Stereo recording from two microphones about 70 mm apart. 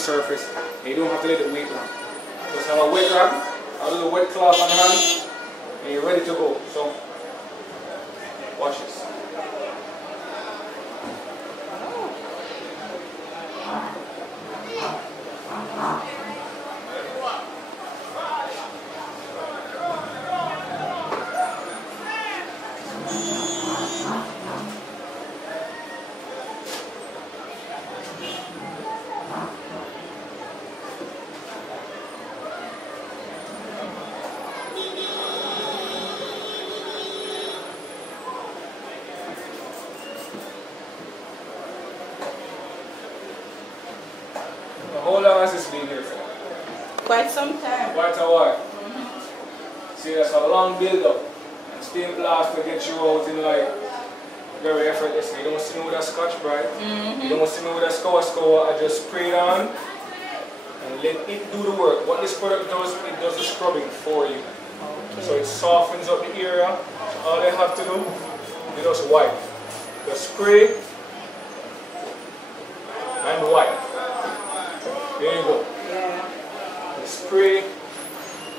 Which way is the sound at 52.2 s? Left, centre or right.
Centre.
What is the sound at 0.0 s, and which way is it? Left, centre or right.
A man's voice, centre.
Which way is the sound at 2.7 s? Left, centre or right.
Centre.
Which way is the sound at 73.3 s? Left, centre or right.
Centre.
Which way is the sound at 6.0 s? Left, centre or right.
Centre.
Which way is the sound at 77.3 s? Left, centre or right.
Left.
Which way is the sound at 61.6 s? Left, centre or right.
Centre.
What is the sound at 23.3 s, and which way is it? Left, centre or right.
Vacuum cleaner, centre.